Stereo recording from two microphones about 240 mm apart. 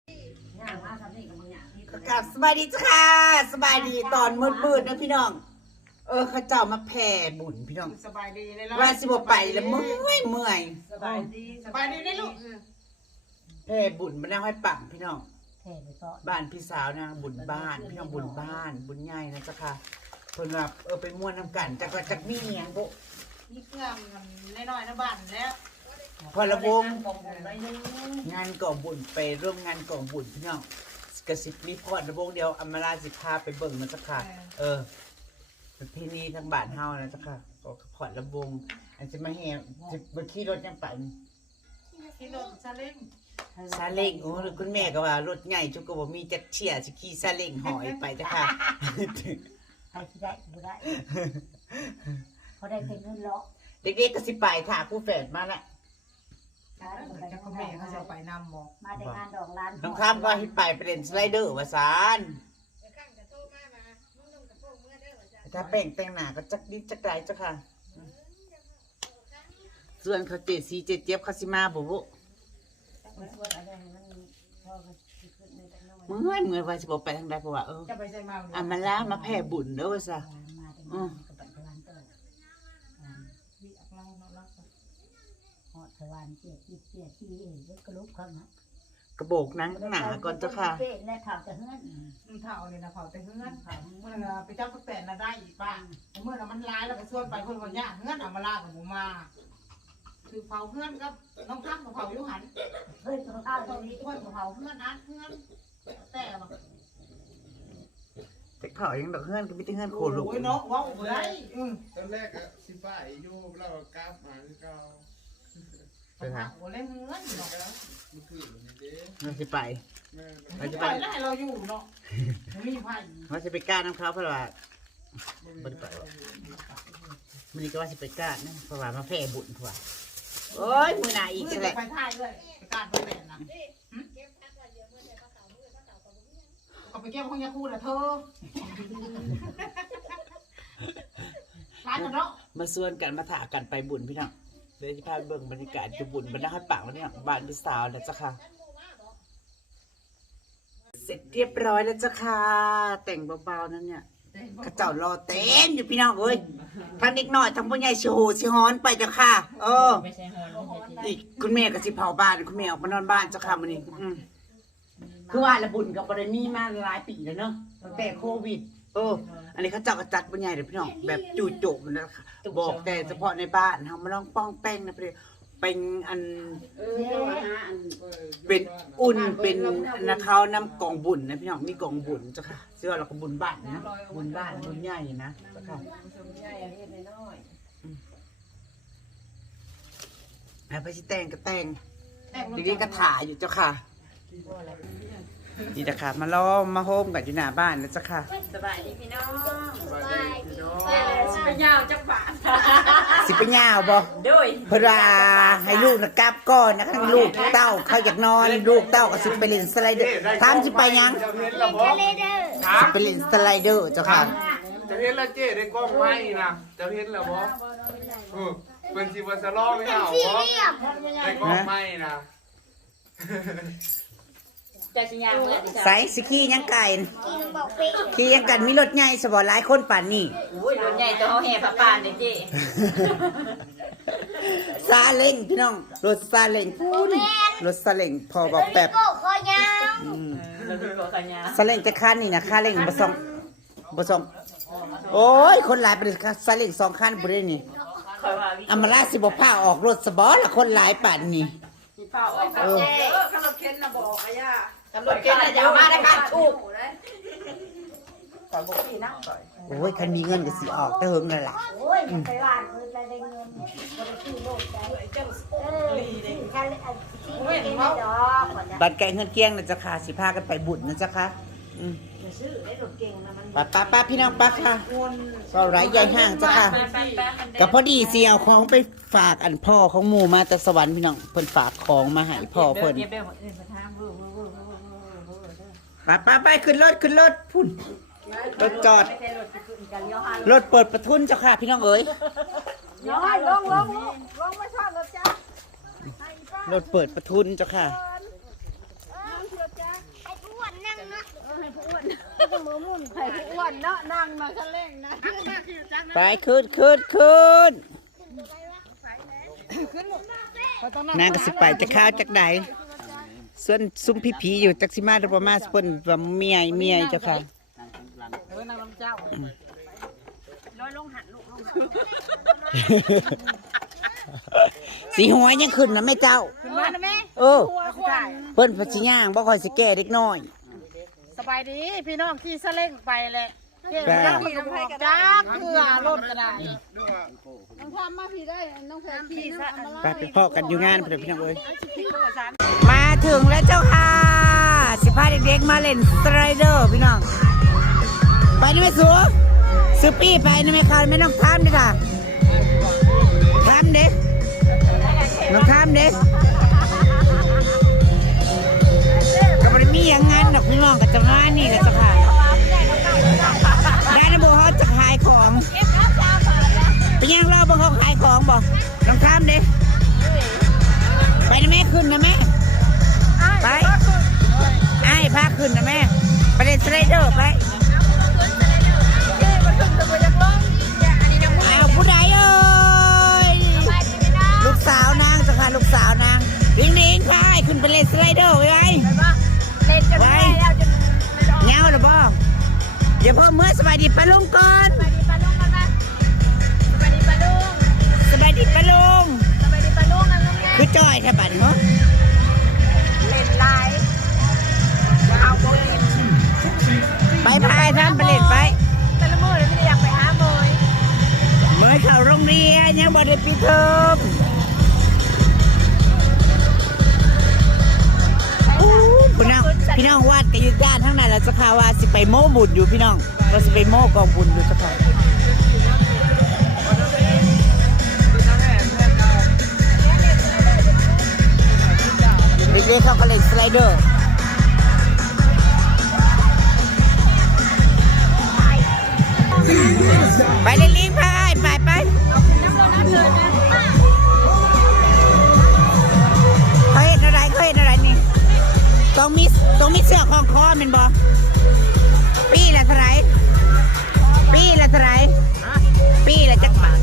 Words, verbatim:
กับสบายดีจ้าค่ะสบายดีตอนมืดๆนะพี่น้องเออข้าเจ้ามาแผ่บุญพี่น้องสบายดีเลยว่าสิบไปแล้วเมื่อยเมื่อยสบายดีสบายดีได้ลูกแผ่บุญมานั่งให้ปังพี่น้องบ้านพี่สาวนะบุญบ้านพี่น้องบุญบ้านบุญใหญ่นะจ้าค่ะเพิ่นแบบเออไปม้วนน้ำกันจากจากมีอย่างพวกมีเครื่องน้อยๆนะบ้านแล้วพอระวงงานกองบุญไปร่วมงานกองบุญพี่น้องกระสิบมีพอดระวงเดียวอำมาลาสิพาไปเบิ่งนะจ้าค่ะเออพี่นี่ทั้งบ้านเฮานะจ้าค่ะก็พอดระวงอันจะมาแห่จะมาขี่รถยังปั่นขี่รถซาเล้งซาเล้งโอ้คุณแม่ก็ว่ารถใหญ่จุกก็บอกมีจักเชี่ยสิขี่ซาเล้งหอยไปจ้าค่ะไปที่ได้ดูได้เขาได้เป็นเงินเลาะเด็กๆก็สิไปค่ะผู้แฝดมาละจะคุณแม่เขาจะไปนำหมอมาในงานดอกล้านน้องข้ามก็ฮิตไปเป็นสไลเดอร์วะซานถ้าแป้งแต่งหน้าก็จักดิจักไรจ้ะค่ะส่วนเขาเจ็ดสีเจ็ดเจี๊ยบเขาสิมาบุบุเมื่อยเมื่อยว่าจะบอกไปทางใดเพราะว่าเอออ่ะมาล้ามาแผ่บุญเด้อวะซะกระโบกนั่งหนาก่อนเจ้าค่ะและเผาแต่เฮือนเผาเลยนะเผาแต่เฮือนเมื่อไปเจ้าก็แต่น่ะได้อีกป้าเมื่อมันร้ายแล้วก็ชวนไปคนวันนี้เฮือนเอามาลากับหมูมาคือเผาเฮือนก็น้องข้ามกับเผายุหันเฮ้ยน้องข้ามตรงนี้คนกับเผาเฮือนนั้นเฮือนแต่มาแต่เผายังดอกเฮือนก็ไม่ได้เฮือนโคลุกโอ้ยเนาะว้าวเลยตอนแรกอะสิบ้าอยู่เรากราฟมาที่เก่าไปหาโอ้เล่นเงินเนาะมันจะไปมันจะไปแล้วให้เราอยู่เนาะมีไฟมันจะไปก้านน้ำเขาเพราะว่ามันไปมันนี่ก็ว่าจะไปก้านนะเพราะว่ามาแผ่บุญเพราะว่าโอ้ยมือหนาอีกเลยไปท่ายด้วยไปก้านไปแหวนนะก็ไปเก็บห้องยาคูนะเธอร้านกันเนาะมาส่วนกันมาถากันไปบุญพี่น้องเดี๋ยวจะพาเบิ่งบรรยากาศจุบุญบรรดาให้ปากวันนี้บ้านพี่สาวนะจ๊ะค่ะเสร็จเรียบร้อยแล้วจ้ะค่ะแต่งเบาๆนั่นเนี่ยกระเจ้ารอเต้นอยู่พี่น้องเอ้ยทั้งเด็กน้อยทั้งผู้ใหญ่ชิโฮชิฮอนไปจ้ะค่ะเอออีกคุณแม่ก็สิเผาบ้านคุณแม่ออกมานอนบ้านจ้ะค่ะมื้อนี้คือว่าละบุญกับบารมีมาหลายปีแล้วเนาะตั้งแต่โควิดเอออันนี้เขาเจ้ากระจัดบุญใหญ่เลยพี่น้องแบบจู่โจมนะบอกแต่เฉพาะในบ้านทำมาลองป้องแป้งนะพี่เป็นอันเป็นอุ่นเป็นนะเขานำกองบุญนะพี่น้องมีกองบุญจ้ะค่ะเสื้อเราก็บุญบ้านนะบุญบ้านบุญใหญ่นะจ้ะค่ะแล้วไปชิแต่งก็แต่งดีๆก็ถ่ายอยู่เจ้าค่ะนี่จ้ะค่ะมาล้อมมาโฮมกันอยู่หน้าบ้านนะจ้ะค่ะสบายดีพี่น้องสบายดีพี่น้องสิไปยาวจักบาทสิไปยาวบ่ด้วยเพราะให้ลูกนะกลับก่อนนะทั้งลูกเต้าเขาอยากนอนลูกเต้าก็สิไปเล่นสไลเดอร์ถามสิไปยังสิไปเล่นสไลเดอร์จ้ะค่ะจะเห็นละเจ๊ได้กล้องไม้นะจะเห็นแล้วบ่เออเป็นสิว่าสลอไม่เอาบ่ได้กล้องไม้นะใส่สิขี้ยังไก่ขี้ยังกันมีรถใหญ่สบอหลายคนป่านนี่โอ้ยรถใหญ่ตัวเขาแห่ผ้าป่านเด็กเจ๊ ซาเล้งพี่น้องรถซาเล้งพูนรถซาเล้งพอบอกแบบซาเล้งจะคันนี่นะค่าเล้งบ่สองบ่สองโอ้ยคนหลายเป็นซาเล้งสองคันบ่ได้นี่อำมาลาสิบ่พาออกรถสบอละคนหลายป่านนี่เออขนมเค้นน่ะบอกอ่ะย่าขนมเค้นน่ะอย่ามาได้กันถูกแต่บ่มีนั่งก่อนโอ้ยคันมีเงินก็สิออกแต่เฮิงนั่นล่ะโอ้ยไปบ้านเพิ่นได้เงินบ่ได้ซื้อโลดได้จังเออคันอันที่เงินดอกบัดไก่เงินเกี้ยงน่ะจะค่ะสิพากันไปบุญนะจ๊ะค่ะอืมจะซื้อได้รถเก่งนะมันป้าๆพี่น้องป้าค่ะก็ไร้ใหญ่ห้างจ้ะค่ะก็พอดีสิเอาของไปฝากอันพ่อของหมู่มาแต่สวรรค์พี่น้องเพิ่นฝากของมาให้พ่อเพิ่นป้าๆไปขึ้นรถขึ้นรถพุ่นรถจอดรถเปิดประทุนเจ้าค่ะพี่น้องเอ๋ยลงลงลงลงไม่ชอบรถจ้ารถเปิดประทุนเจ้าค่ะไอ้อ้วนนั่งนะไอ้อ้วนก็มือมุ่นไอ้อ้วนเนาะนั่งมาคันเร่งนะไปขึ้นขึ้นขึ้นนางก็สิไปจะข้าวจากไหนส่วนซุ้มผีๆอยู่จักสิมาดประมาณสปุ่นว่าเมียเมียเจ้าค่ะเออนางลำเจ้าลอยลงหันลูกลงหันสีหัวยังขึ้นนะแม่เจ้าขึ้นมานะแม่เออเปิ้นพัชย่างบ่ค่อยสิแก่เด็กน้อยสบายดีพี่น้องขี่ซาเล้งไปแหละเก่งมากน้องไผ่จ้าเพื่อรถกระดาษน้องทำมาพี่ได้น้องแพรขี่ไปไปพ่อกันอยู่งานเพื่อนพี่น้องเอ้ยมาถึงแล้วเจ้าค่ะสิพาเด็กๆมาเล่นสไลเดอร์พี่น้องไปนี่ไม่สูซื้อปี้ไปนี่ไม่ขาดไม่ต้องทำดิค่ะทำเด็กน้องทำเด็กก็ไม่มีอย่างงั้นหรอกพี่น้องกับจะมานี่กับจะค่ะได้นะบุเขาจะขายของไปย่างรอบบุเขาขายของบอกน้องทำเด็กไปนะแม่ขึ้นนะแม่ไปไอ้พาขึ้นนะแม่ไปเล่นสไลเดอร์ไปเอาผู้ใดเอ้ยลูกสาวนางจ้ะค่ะลูกสาวนางดิ้งดิ้งค่ะขึ้นไปเล่นสไลเดอร์ไว้ไว้เล่นจนไม่แล้วจนเงาหรือเปล่าเดี๋ยวพ่อเมื่อสบายดีปะลุงก่อนสบายดีปะลุงกันนะสบายดีปะลุงสบายดีปะลุงสบายดีปะลุงกันลุงแม่คือจอยแค่บัดเนาะเล่นลายเอาโบเล่นไปพายท่านไปเล่นไปแต่ละมื้อเลยไม่ได้อยากไปหาเมยเมยเข้าโรงเรียนยังบ่ได้ปิดเทอมพี่น้องพี่น้องวาดกับยุทธญาณทั้งนั้นแล้วจะพาว่าสิไปโม่บุญอยู่พี่น้องเราสิไปโม่กองบุญอยู่จะพาเด็กๆเขาก็เล่นสไลเดอร์ไปเล่นลิงไปไปไปเขาเห็นอะไรเขาเห็นอะไรนี่ต้องมีต้องมีเสื้อคล้องคอมันบ่ปีละเท่าไหร่ปีละเท่าไหร่ปีละจักบาท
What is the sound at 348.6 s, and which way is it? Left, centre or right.
Speech, centre.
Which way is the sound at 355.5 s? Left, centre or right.
Left.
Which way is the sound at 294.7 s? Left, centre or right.
Centre.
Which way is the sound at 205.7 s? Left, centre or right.
Centre.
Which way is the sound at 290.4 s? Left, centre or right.
Left.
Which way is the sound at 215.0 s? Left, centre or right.
Centre.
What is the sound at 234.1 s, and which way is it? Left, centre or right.
Speech, centre.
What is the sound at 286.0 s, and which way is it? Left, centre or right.
Speech, left.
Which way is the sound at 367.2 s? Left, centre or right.
Left.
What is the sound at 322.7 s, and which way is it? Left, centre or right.
Speech, left.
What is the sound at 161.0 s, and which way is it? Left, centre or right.
Speech, centre.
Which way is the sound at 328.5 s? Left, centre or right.
Centre.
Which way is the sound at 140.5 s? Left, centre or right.
Left.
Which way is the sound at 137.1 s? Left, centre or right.
Centre.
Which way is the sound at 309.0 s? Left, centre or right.
Right.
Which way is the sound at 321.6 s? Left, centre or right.
Right.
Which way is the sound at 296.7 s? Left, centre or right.
Left.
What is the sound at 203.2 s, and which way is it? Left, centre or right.
A woman's voice, centre.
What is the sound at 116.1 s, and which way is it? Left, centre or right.
Speech, centre.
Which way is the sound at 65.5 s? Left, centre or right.
Centre.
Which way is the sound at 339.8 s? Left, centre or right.
Left.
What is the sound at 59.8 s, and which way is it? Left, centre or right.
A man's voice, centre.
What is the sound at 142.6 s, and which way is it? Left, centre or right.
Speech, left.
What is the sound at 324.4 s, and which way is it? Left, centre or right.
Speech, left.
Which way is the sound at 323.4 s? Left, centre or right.
Right.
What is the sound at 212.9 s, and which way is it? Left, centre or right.
A woman's voice, centre.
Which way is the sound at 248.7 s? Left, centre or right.
Centre.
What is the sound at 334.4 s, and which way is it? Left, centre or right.
Speech, centre.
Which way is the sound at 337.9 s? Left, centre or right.
Left.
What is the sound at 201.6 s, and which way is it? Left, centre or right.
A woman's voice, right.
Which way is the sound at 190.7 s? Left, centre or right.
Centre.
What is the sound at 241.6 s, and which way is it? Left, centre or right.
Speech, centre.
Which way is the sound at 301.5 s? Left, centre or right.
Left.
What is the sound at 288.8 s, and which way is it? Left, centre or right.
Speech, left.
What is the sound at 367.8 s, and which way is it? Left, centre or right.
Speech, left.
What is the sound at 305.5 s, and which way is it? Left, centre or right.
A man's voice, right.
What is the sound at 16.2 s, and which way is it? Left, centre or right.
Speech, centre.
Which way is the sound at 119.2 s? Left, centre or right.
Centre.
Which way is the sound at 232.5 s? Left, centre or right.
Centre.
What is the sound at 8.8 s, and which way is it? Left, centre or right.
A woman's voice, centre.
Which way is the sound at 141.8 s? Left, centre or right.
Centre.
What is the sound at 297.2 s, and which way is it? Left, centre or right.
Speech, left.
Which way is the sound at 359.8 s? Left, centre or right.
Left.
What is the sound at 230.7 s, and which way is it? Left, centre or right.
A woman's voice, centre.